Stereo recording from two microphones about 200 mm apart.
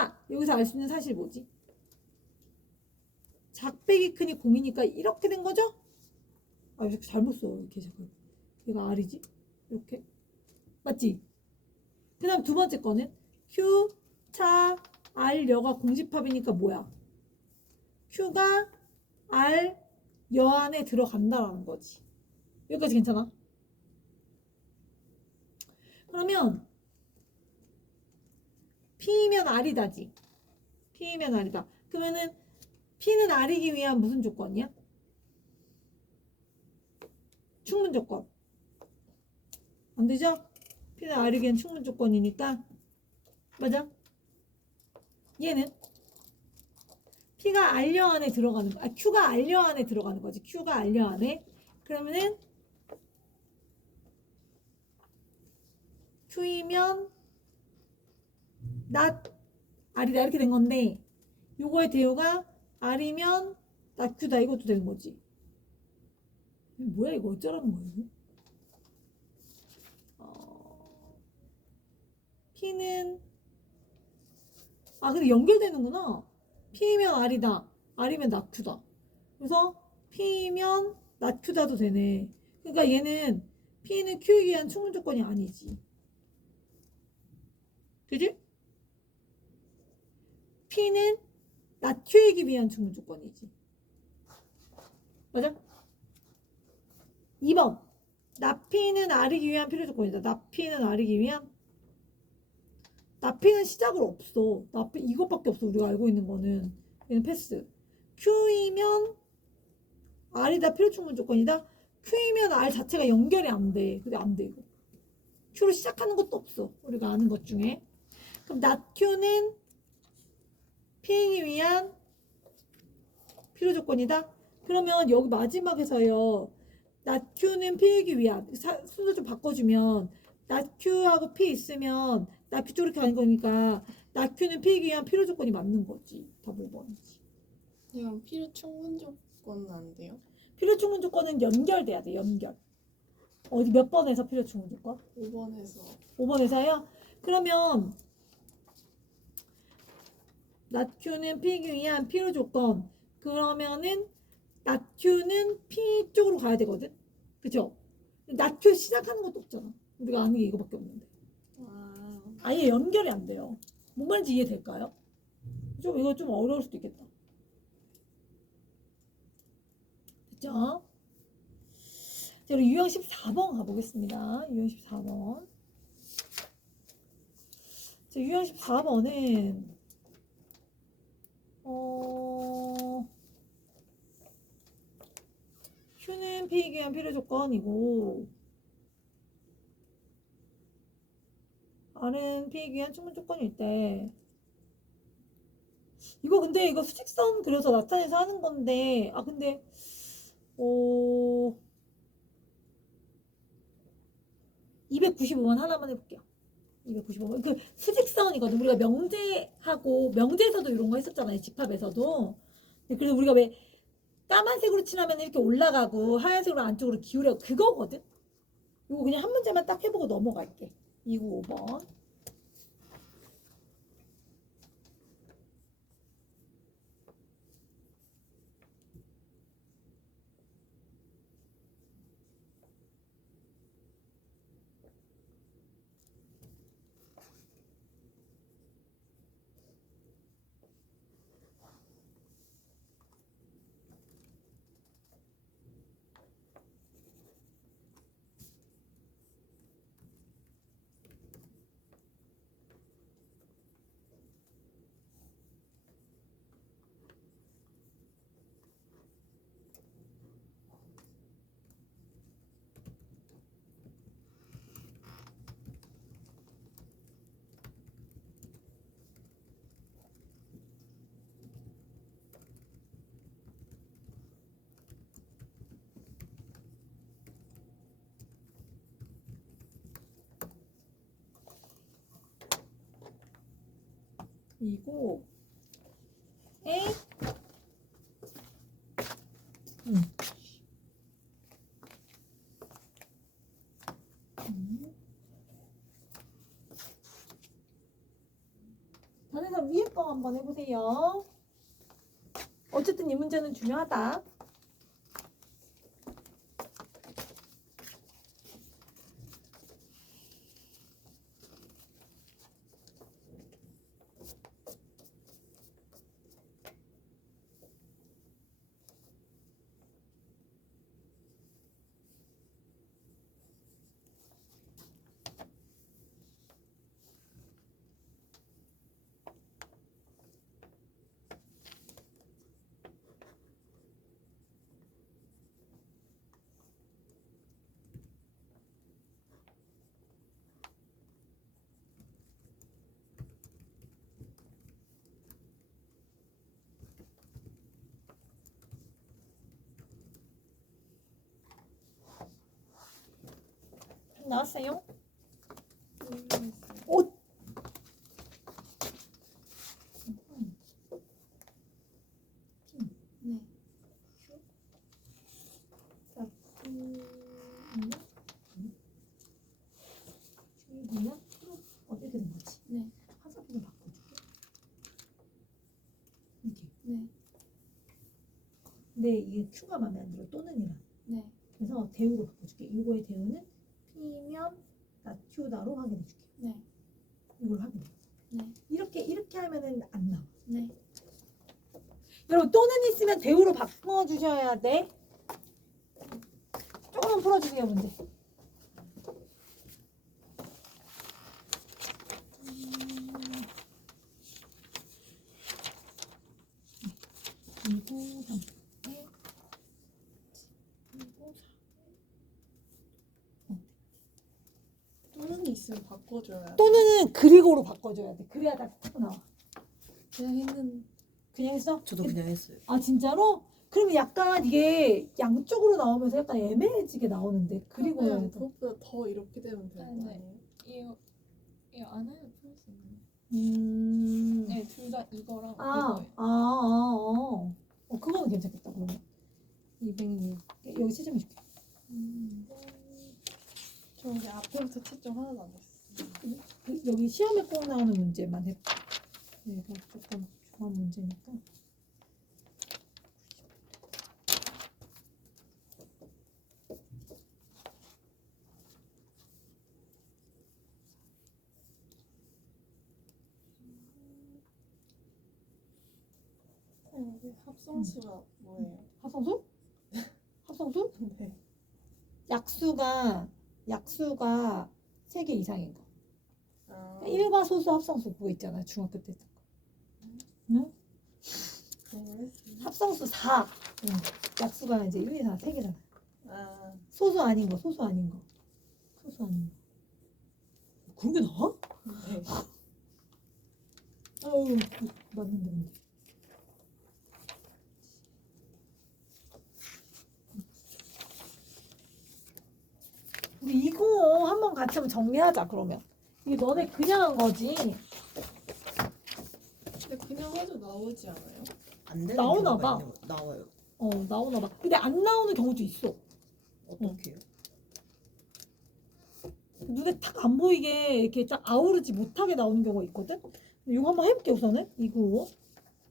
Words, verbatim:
여기서 알 수 있는 사실이 뭐지? 작배기 큰이 공이니까 이렇게 된 거죠? 아, 이렇게 잘못 써. 이렇게 잠깐. 얘가 R이지? 이렇게. 맞지? 그 다음 두 번째 거는 Q 차 R 여가 공집합이니까 뭐야? Q가 R 여 안에 들어간다라는 거지. 여기까지 괜찮아? 그러면 P면 R이다지. P면 R이다. 그러면은 P는 R이기 위한 무슨 조건이야? 충분 조건. 안 되죠? P는 R이기 위한 충분 조건이니까. 맞아? 얘는 P가 R여 안에 들어가는 거. 아, Q가 R여 안에 들어가는 거지. Q가 R여 안에. 그러면은 Q이면 not R이다 이렇게 된 건데 요거의 대우가 R이면 not Q다 이것도 되는 거지. 뭐야 이거 어쩌라는 거야 이거? 어... P는 아 근데 연결되는구나. P면 R이다. R이면 not Q다. 그래서 P면 not Q다도 되네. 그러니까 얘는 P는 Q에 의한 충분 조건이 아니지. 그지? P는 not Q이기 위한 충분 조건이지. 맞아? 이 번. not P는 R이기 위한 필요 조건이다. not P는 R이기 위한. not P는 시작으로 없어. not P 이것밖에 없어. 우리가 알고 있는 거는. 얘는 패스. Q이면 R이다 필요 충분 조건이다. Q이면 R 자체가 연결이 안 돼. 근데 안 돼 이거. Q로 시작하는 것도 없어. 우리가 아는 것 중에. 그럼 not Q는 P이기 위한 필요 조건이다. 그러면 여기 마지막에서요. not Q는 P이기 위한 순서 좀 바꿔주면 not Q하고 P 있으면 not Q 쪽으로 가는 거니까 not Q는 P이기 위한 필요 조건이 맞는 거지. 답 오 번이지. 그냥 필요 충분 조건은 안 돼요? 필요 충분 조건은 연결돼야 돼. 연결. 어디 몇 번에서 필요 충분 조건? 오 번에서. 오 번에서요? 그러면 not Q는 P이기 위한 필요 조건. 그러면은 not Q는 P 쪽으로 가야 되거든. 그쵸? not Q 시작하는 것도 없잖아. 우리가 아는 게 이거밖에 없는데. 와. 아예 연결이 안 돼요. 뭔 말인지 이해될까요? 좀 이거 좀 어려울 수도 있겠다. 됐죠? 자, 우리 유형 십사 번 가보겠습니다. 유형 십사 번. 자, 유형 십사 번은 어... Q는 P이기 위한 필요 조건이고 R은 P이기 위한 충분 조건일 때 이거 근데 이거 수직선 그려서 나타내서 하는 건데 아 근데 어... 이백구십오 번 하나만 해볼게요. 이백구십오 번 그 수직선이거든. 우리가 명제하고 명제에서도 이런 거 했었잖아요. 집합에서도. 그래서 우리가 왜 까만색으로 칠하면 이렇게 올라가고 하얀색으로 안쪽으로 기울여 그거거든. 이거 그냥 한 문제만 딱 해보고 넘어갈게. 이백구십오 번. 이고 에 음. 음. 다들 위에 거 한번 해보세요. 어쨌든 이 문제는 중요하다. 나왔어요? 음. 옷! 음. 네. 자, 음, 음. 중이면 어떻게 되는 거지? 네. 화살표를 바꿔줄게. 이렇게. 네. 근데 이게 Q가 마음에 안 들어. 또는이라. 네. 그래서 대우로 바꿔줄게. 이거의 대우는 P면 나 Q다로 확인해줄게. 네. 이걸 확인해. 네. 이렇게 이렇게 하면은 안 나와. 네. 여러분 또는 있으면 대우로 바꿔주셔야 돼. 조금만 풀어주세요 문제. 이고 삼. 또는 있으면 바꿔줘야. 또는 그리고로 바꿔줘야 돼. 그래야 다 나와. 그냥 했는. 그냥 했어? 저도 그냥 했어요. 아 진짜로? 그러면 약간 이게 양쪽으로 나오면서 약간 애매해지게 나오는데 그리고 해야 돼. 그것보다 더 이렇게 되면 되는 거 아니에요? 이거 이거 안 해도 풀 수 있는. 음. 네, 둘 다 이거랑 아, 이거예요. 아, 아, 아. 어 그거는 괜찮겠다 그러면. 이백육. 여기 채점해줄게. 음. 저 우리 앞에부터 채점 하나도 안 했어. 그, 여기 시험에 꼭 나오는 문제만 해. 얘가 조금 중요한 문제니까. 여기 합성수가 음. 뭐예요? 합성수? 합성수? 네. 약수가 약수가 세 개 이상인 거. 아. 일과 소수 합성수 그거 있잖아요. 중학교 때 했던 거. 응? 응? 합성수 사. 응. 약수가 이제 일, 이, 사 세 개잖아. 아. 소수 아닌 거. 소수 아닌 거. 소수 아닌 거. 그런 게 나와? 네. 아우 맞는데 근데. 우리 이거 한번 같이 한번 정리하자 그러면. 이게 너네 그냥 한 거지. 근데 그냥 해도 나오지 않아요? 안 되는 나오나 봐. 나와요. 어 나오나 봐. 근데 안 나오는 경우도 있어. 어떡해요? 어. 눈에 딱 안 보이게 이렇게 딱 아우르지 못하게 나오는 경우가 있거든. 이거 한번 해볼게 우선은. 이거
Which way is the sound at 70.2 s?
40° left (ahead or behind).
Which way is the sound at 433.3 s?
30° right (ahead or behind).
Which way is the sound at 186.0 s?
35° left (ahead or behind).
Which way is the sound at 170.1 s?
30° left (ahead or behind).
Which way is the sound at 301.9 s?
5° left (ahead or behind).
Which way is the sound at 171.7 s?
35° left (ahead or behind).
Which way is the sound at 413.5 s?
40° right (ahead or behind).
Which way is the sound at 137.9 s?
35° right (ahead or behind).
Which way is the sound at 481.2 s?
20° right (ahead or behind).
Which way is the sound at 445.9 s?
30° right (ahead or behind).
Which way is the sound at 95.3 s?
40° left (ahead or behind).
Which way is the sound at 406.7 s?
30° right (ahead or behind).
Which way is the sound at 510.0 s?
30° right (ahead or behind).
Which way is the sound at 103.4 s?
40° left (ahead or behind).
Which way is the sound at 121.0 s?
40° left (ahead or behind).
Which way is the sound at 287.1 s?
45° left (ahead or behind).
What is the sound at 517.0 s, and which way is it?
Tick-tock, 20° right (ahead or behind).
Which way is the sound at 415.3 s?
30° right (ahead or behind).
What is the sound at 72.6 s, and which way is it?
A woman's voice, 40° left (ahead or behind).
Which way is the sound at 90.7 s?
40° left (ahead or behind).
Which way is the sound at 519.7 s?
35° left (ahead or behind).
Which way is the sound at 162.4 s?
30° left (ahead or behind).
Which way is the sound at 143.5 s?
35° left (ahead or behind).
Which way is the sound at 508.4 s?
35° right (ahead or behind).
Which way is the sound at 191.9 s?
35° left (ahead or behind).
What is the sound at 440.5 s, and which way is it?
Speech, 25° right (ahead or behind).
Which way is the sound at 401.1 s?
30° right (ahead or behind).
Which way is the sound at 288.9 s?
5° left (ahead or behind).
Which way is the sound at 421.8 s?
50° right (ahead or behind).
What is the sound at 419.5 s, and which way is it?
Rub, 20° right (ahead or behind).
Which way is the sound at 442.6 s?
30° right (ahead or behind).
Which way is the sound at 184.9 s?
35° right (ahead or behind).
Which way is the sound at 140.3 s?
30° left (ahead or behind).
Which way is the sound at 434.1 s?
30° right (ahead or behind).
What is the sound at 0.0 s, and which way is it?
Speech, 40° left (ahead or behind).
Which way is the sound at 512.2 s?
35° left (ahead or behind).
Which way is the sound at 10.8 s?
40° left (ahead or behind).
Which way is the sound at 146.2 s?
35° left (ahead or behind).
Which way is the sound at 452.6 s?
25° right (ahead or behind).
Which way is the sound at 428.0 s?
25° right (ahead or behind).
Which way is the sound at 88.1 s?
40° left (ahead or behind).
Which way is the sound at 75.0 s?
40° left (ahead or behind).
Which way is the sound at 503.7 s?
5° right (ahead or behind).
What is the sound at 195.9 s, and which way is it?
A woman's voice, 35° left (ahead or behind).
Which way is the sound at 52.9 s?
30° right (ahead or behind).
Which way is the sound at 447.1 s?
25° right (ahead or behind).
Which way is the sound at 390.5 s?
20° right (ahead or behind).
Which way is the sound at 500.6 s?
30° right (ahead or behind).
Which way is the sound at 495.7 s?
40° right (ahead or behind).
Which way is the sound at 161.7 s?
30° right (ahead or behind).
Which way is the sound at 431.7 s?
30° right (ahead or behind).